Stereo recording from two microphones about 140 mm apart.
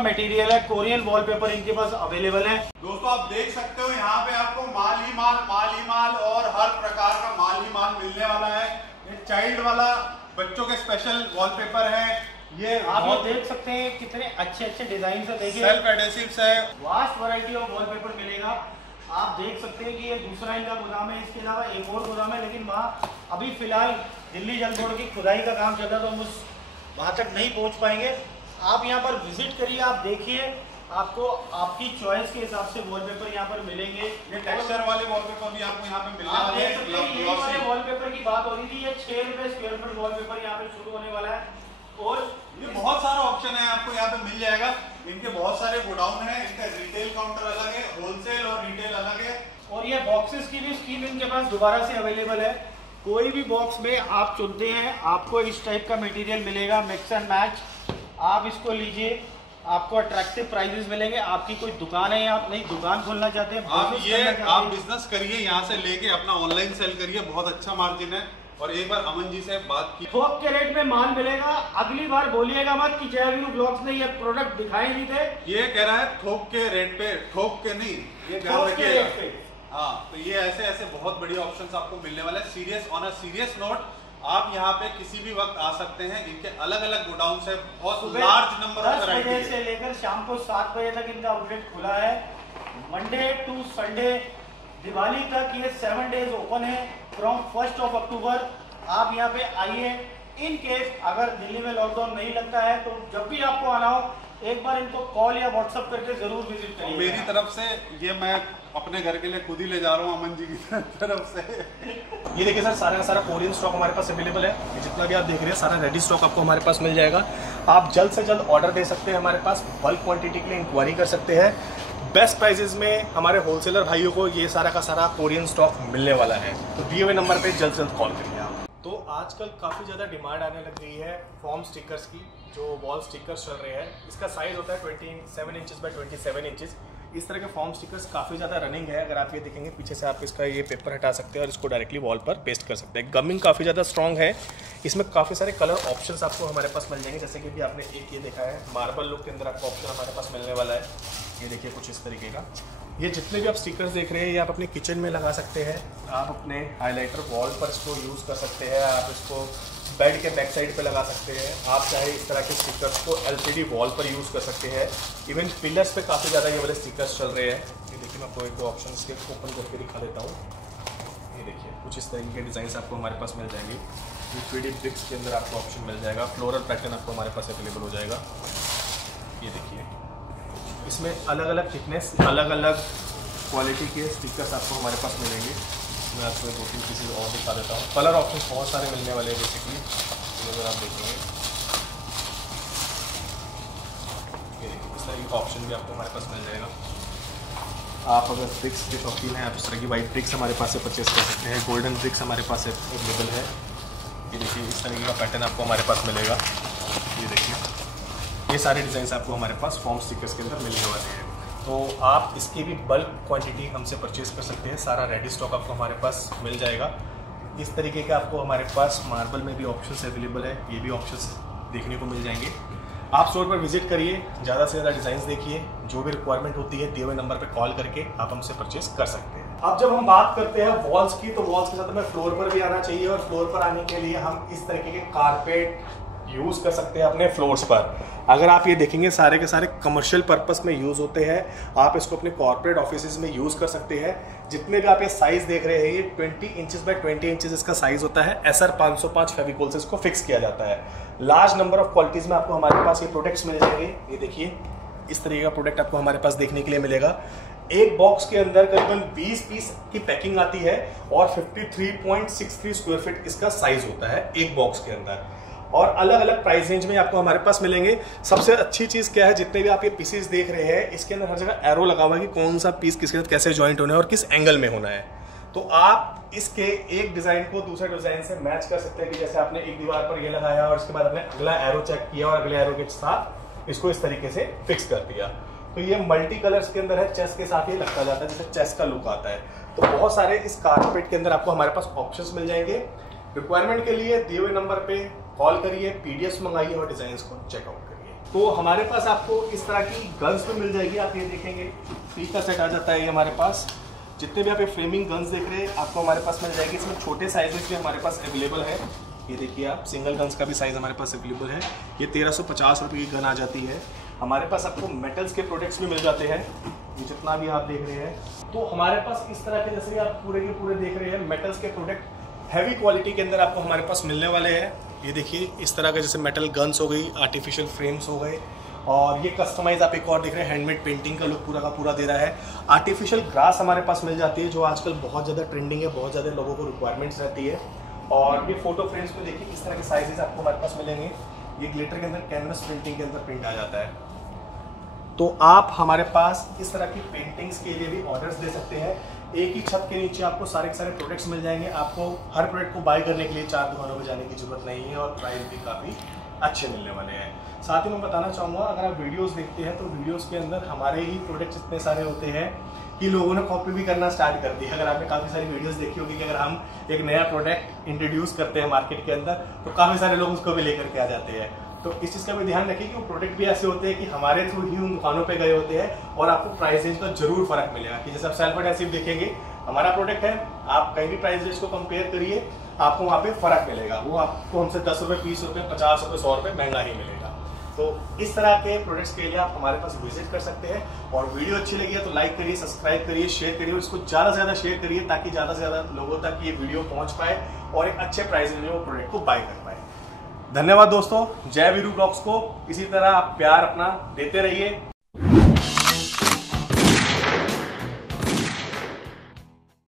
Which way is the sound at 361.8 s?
5° right (ahead or behind).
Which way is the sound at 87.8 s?
Centre (ahead or behind).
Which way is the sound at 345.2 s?
15° left (ahead or behind).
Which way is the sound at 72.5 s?
15° right (ahead or behind).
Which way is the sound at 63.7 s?
Centre (ahead or behind).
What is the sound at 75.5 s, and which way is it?
A man's voice, 5° right (ahead or behind).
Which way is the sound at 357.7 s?
10° right (ahead or behind).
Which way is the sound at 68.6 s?
Centre (ahead or behind).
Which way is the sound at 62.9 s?
15° right (ahead or behind).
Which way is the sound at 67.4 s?
15° right (ahead or behind).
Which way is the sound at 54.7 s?
10° right (ahead or behind).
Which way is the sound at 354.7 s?
10° right (ahead or behind).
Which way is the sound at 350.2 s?
10° right (ahead or behind).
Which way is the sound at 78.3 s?
15° right (ahead or behind).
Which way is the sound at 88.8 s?
20° right (ahead or behind).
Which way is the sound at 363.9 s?
10° right (ahead or behind).